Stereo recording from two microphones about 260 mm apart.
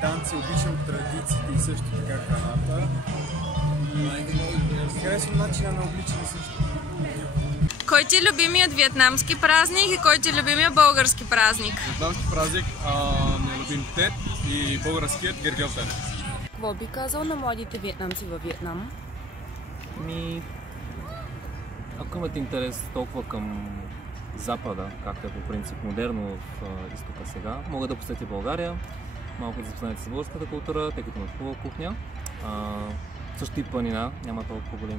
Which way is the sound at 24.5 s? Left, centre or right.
Centre.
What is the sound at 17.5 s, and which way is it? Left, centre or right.
Speech, centre.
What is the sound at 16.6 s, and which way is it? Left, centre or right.
Speech, centre.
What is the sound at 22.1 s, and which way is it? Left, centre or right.
Speech, centre.